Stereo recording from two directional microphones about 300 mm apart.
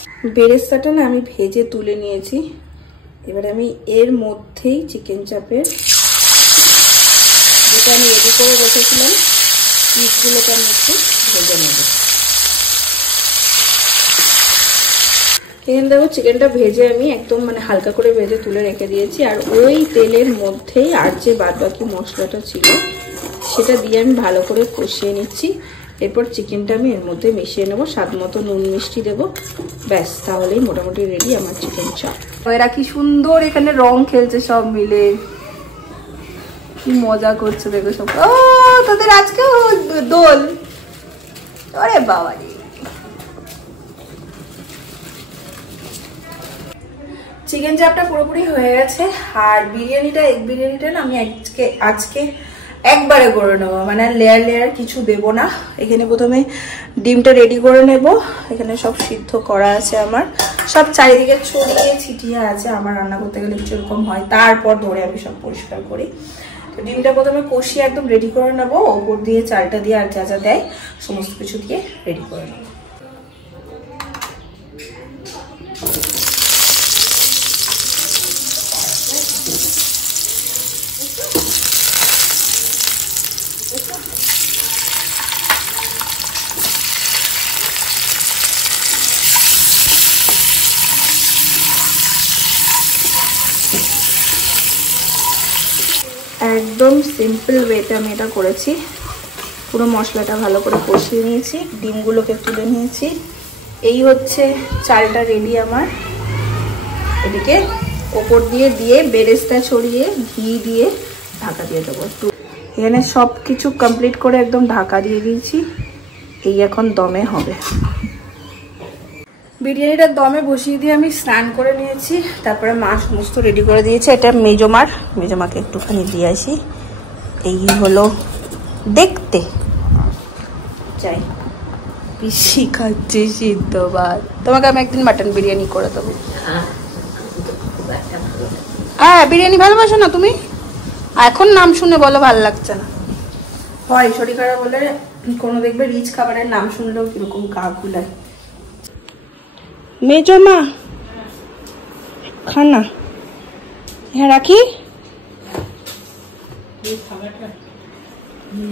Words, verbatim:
বেরেস্তাটা না আমি ভেজে তুলে নিয়েছি। এবার আমি এর মধ্যেই চিকেন চাপের যেটা আমি রেডি করে রেখেছিলাম পিসগুলোকে আমি একটু ভেজে নেব। এখানে দেখো চিকেনটা ভেজে আমি একদম মানে হালকা করে ভেজে তুলে রেখে দিয়েছি। আর ওই তেলের মধ্যেই আর যে বাদ বাকি মশলাটা ছিল সেটা দিয়ে আমি ভালো করে কষিয়ে নিচ্ছি। এরপর চিকেনটা আমি এর মধ্যে মিশিয়ে নেবো, স্বাদ মতো নুন মিষ্টি দেবো, ব্যাস তাহলেই মোটামুটি রেডি আমার চিকেন চাপ। এরা কি সুন্দর এখানে রং খেলছে সব মিলে, কি মজা করছে দেখো সব। ও তোদের আজকেও দোল, ওরে বাবা রে। চিকেন চাপটা পুরোপুরি হয়ে গেছে। আর বিরিয়ানিটা এগ বিরিয়ানিটা না আমি আজকে আজকে একবারে করে নেবো, মানে লেয়ার লেয়ার কিছু দেবো না। এখানে প্রথমে ডিমটা রেডি করে নেব। এখানে সব সিদ্ধ করা আছে আমার, সব চারিদিকে ছড়িয়ে ছিটিয়ে আছে। আমার রান্না করতে গেলে কিছু এরকম হয়, তারপর ধরে আমি সব পরিষ্কার করি। তো ডিমটা প্রথমে কষিয়ে একদম রেডি করে নেবো, ওপর দিয়ে চালটা দিয়ে আর যা যা দেয় সমস্ত কিছু দিয়ে রেডি করে নেবো। একদম সিম্পল ওয়েতে আমি এটা করেছি। পুরো মশলাটা ভালো করে কষিয়ে নিয়েছি, ডিমগুলোকে তুলে নিয়েছি। এই হচ্ছে চালটা রেডি আমার। এদিকে ওপর দিয়ে দিয়ে বেরেস্তা ছড়িয়ে ঘি দিয়ে ঢাকা দিয়ে দেবো। এখানে সব কিছু কমপ্লিট করে একদম ঢাকা দিয়ে দিয়েছি। এই এখন দমে হবে। বিরিয়ানিটা দমে বসিয়ে দিয়ে আমি স্নান করে নিয়েছি, তারপরে মা সমস্ত রেডি করে দিয়েছে। এটা মেজমার, মেজমাকে একটুখানি দিয়ে আসি। এই হলো দেখতে, চাই পিসি খাচ্ছে সিদ্ধ ভাত। তোমাকে আমি একদিন মাটন বিরিয়ানি করে দেবো। হ্যাঁ বিরিয়ানি ভালোবাসো না তুমি? এখন নাম শুনে বলো ভালো লাগছে না। হয় শরীর খারাপ বলে কোনো দেখবে রিচ খাবারের নাম শুনলেও কিরকম গা গুলায়। মেজমা খানা হ্যাঁ রাখি।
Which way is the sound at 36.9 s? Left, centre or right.
Centre.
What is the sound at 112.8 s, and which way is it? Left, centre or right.
Speech, centre.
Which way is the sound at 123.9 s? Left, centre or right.
Centre.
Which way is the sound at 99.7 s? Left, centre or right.
Centre.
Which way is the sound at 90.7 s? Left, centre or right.
Centre.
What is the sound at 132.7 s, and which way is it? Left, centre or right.
A woman's voice, centre.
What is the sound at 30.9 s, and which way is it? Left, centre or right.
Speech, centre.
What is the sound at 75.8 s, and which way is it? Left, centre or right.
Frying, centre.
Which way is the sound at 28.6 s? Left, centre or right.
Centre.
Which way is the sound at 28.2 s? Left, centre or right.
Centre.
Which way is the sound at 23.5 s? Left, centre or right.
Centre.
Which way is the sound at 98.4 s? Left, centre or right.
Centre.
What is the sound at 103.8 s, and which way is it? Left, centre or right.
Speech, centre.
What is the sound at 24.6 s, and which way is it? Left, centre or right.
Speech, centre.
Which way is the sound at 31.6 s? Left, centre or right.
Centre.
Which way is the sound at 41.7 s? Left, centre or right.
Centre.